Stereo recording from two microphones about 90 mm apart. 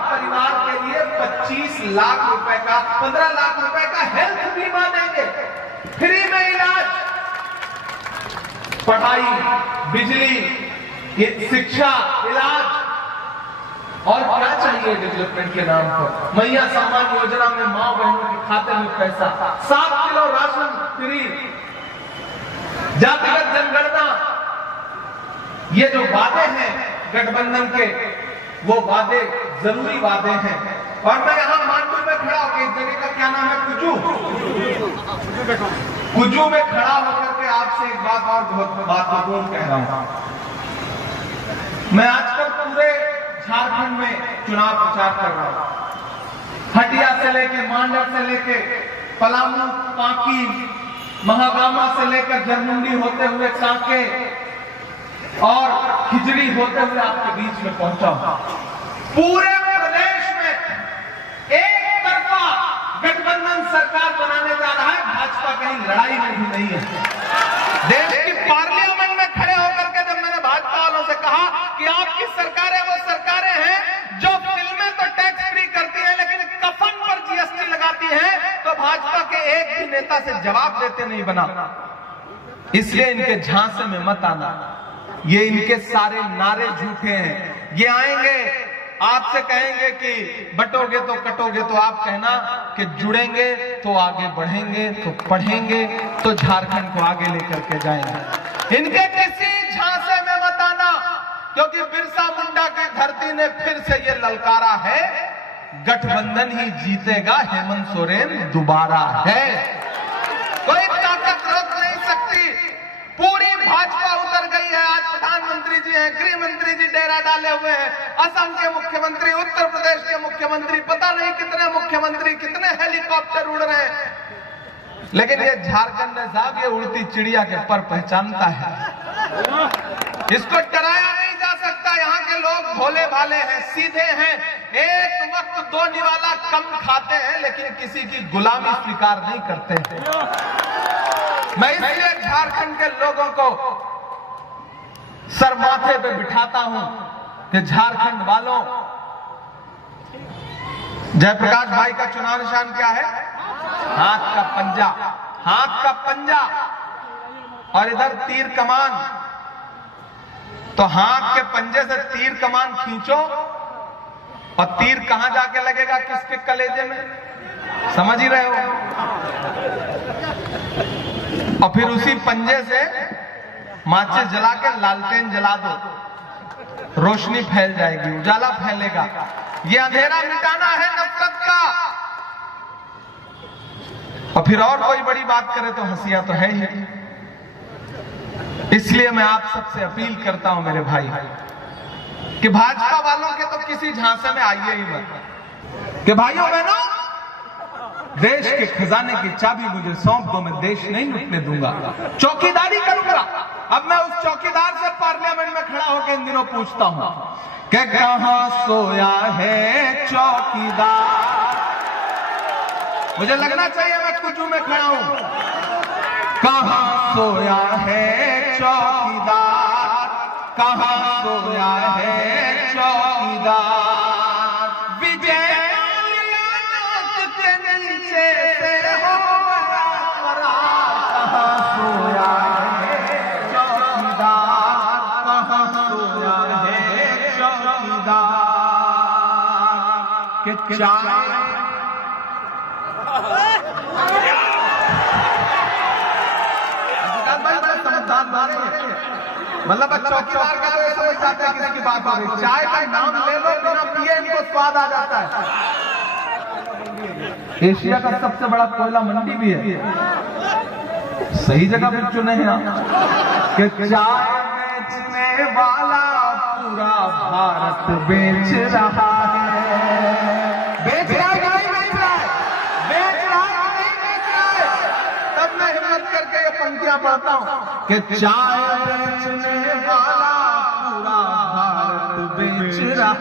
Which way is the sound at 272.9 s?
35° right (ahead or behind).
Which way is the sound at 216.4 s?
35° left (ahead or behind).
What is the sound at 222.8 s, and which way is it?
Music, 35° left (ahead or behind).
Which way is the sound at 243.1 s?
30° left (ahead or behind).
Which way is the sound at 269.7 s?
35° left (ahead or behind).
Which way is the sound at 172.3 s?
40° left (ahead or behind).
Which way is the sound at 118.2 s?
40° left (ahead or behind).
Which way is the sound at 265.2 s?
35° left (ahead or behind).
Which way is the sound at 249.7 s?
35° right (ahead or behind).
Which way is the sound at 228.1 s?
30° left (ahead or behind).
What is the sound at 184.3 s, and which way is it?
A man's voice, 40° left (ahead or behind).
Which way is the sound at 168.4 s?
40° left (ahead or behind).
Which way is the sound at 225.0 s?
35° left (ahead or behind).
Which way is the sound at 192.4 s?
40° left (ahead or behind).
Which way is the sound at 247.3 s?
35° right (ahead or behind).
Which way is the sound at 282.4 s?
35° right (ahead or behind).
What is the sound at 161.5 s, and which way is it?
A man's voice, 40° left (ahead or behind).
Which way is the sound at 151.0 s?
40° left (ahead or behind).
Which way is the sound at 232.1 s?
15° right (ahead or behind).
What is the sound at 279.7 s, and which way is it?
Music, 35° right (ahead or behind).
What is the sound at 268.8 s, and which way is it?
Music, 35° left (ahead or behind).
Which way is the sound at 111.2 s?
40° left (ahead or behind).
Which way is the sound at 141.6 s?
35° left (ahead or behind).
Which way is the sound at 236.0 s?
40° right (ahead or behind).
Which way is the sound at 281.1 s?
35° right (ahead or behind).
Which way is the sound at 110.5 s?
40° left (ahead or behind).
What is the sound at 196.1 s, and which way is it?
A man's voice, 35° left (ahead or behind).